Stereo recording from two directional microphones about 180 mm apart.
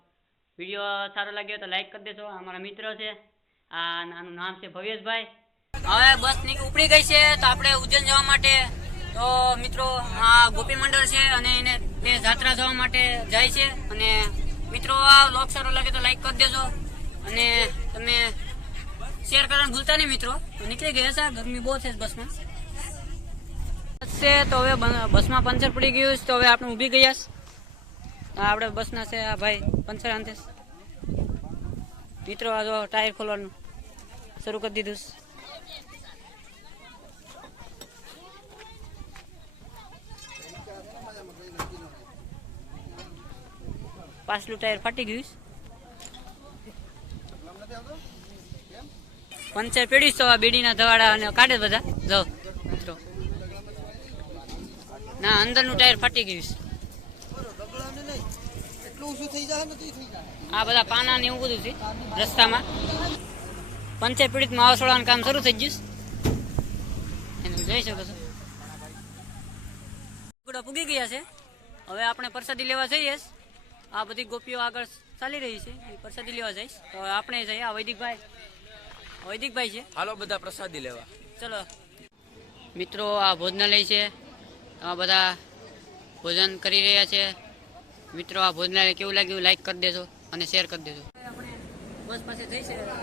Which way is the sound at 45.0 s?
Centre (ahead or behind).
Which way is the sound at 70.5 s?
Centre (ahead or behind).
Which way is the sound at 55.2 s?
15° right (ahead or behind).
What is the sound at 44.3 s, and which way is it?
Speech, 10° right (ahead or behind).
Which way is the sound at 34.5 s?
20° right (ahead or behind).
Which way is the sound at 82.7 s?
10° right (ahead or behind).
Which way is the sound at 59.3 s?
40° right (ahead or behind).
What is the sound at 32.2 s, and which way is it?
Speech, 20° right (ahead or behind).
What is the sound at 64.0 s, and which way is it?
Speech, 5° left (ahead or behind).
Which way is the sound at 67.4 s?
5° right (ahead or behind).